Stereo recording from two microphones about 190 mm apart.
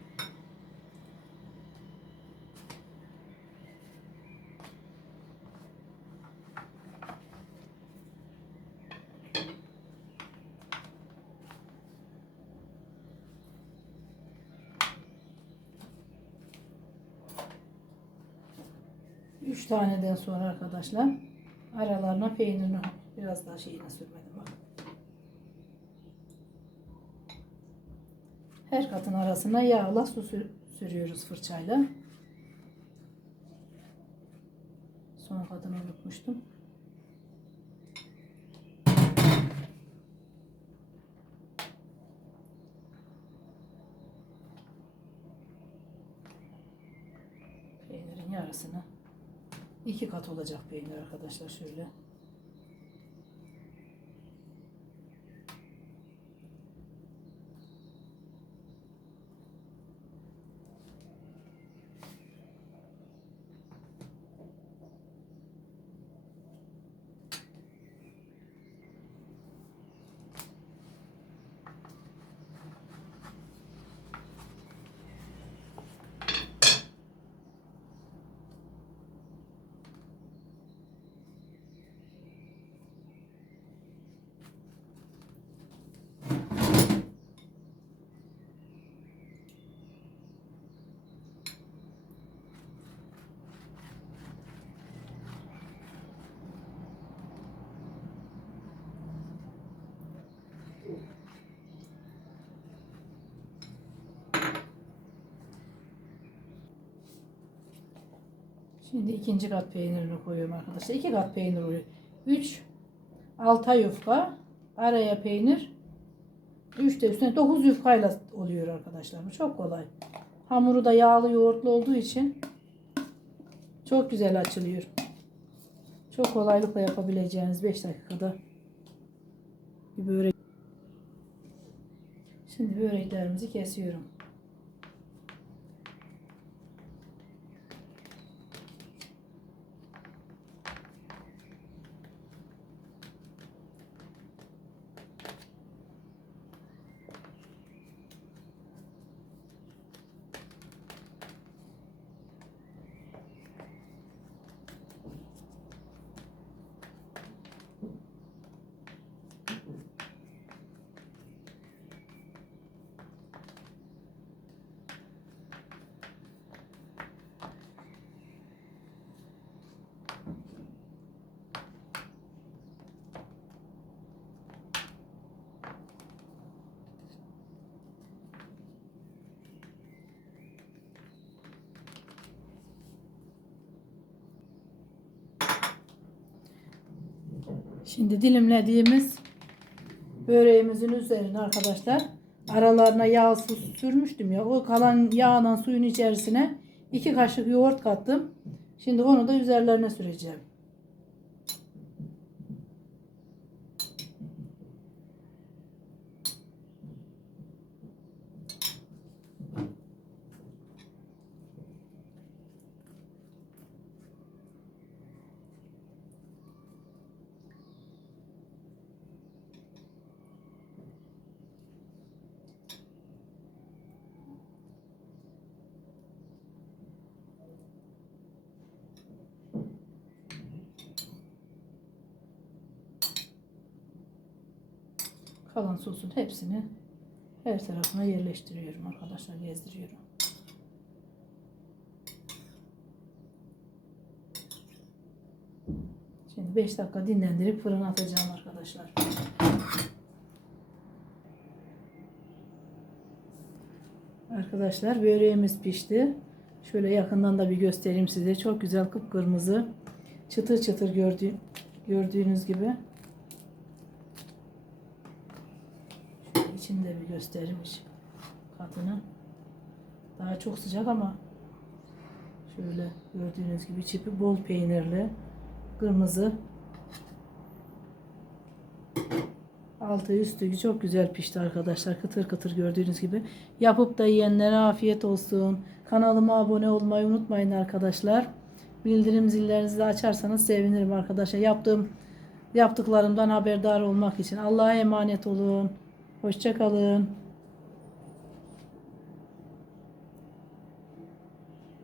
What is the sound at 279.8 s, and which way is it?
Speech, 15° right (ahead or behind).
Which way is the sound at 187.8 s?
15° left (ahead or behind).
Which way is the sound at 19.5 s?
15° right (ahead or behind).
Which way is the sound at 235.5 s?
20° right (ahead or behind).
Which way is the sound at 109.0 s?
20° right (ahead or behind).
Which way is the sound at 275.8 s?
10° right (ahead or behind).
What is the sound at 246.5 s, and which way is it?
Speech, 15° right (ahead or behind).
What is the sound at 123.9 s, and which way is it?
Speech, 20° right (ahead or behind).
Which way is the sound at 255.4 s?
15° right (ahead or behind).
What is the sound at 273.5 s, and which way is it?
A woman's voice, 10° right (ahead or behind).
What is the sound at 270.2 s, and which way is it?
Speech, 20° right (ahead or behind).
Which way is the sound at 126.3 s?
15° right (ahead or behind).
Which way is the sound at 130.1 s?
15° left (ahead or behind).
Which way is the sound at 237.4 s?
15° right (ahead or behind).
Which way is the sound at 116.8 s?
20° right (ahead or behind).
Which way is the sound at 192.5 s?
10° right (ahead or behind).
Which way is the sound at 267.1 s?
15° right (ahead or behind).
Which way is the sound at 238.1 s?
15° right (ahead or behind).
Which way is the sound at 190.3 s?
10° right (ahead or behind).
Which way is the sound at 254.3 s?
15° right (ahead or behind).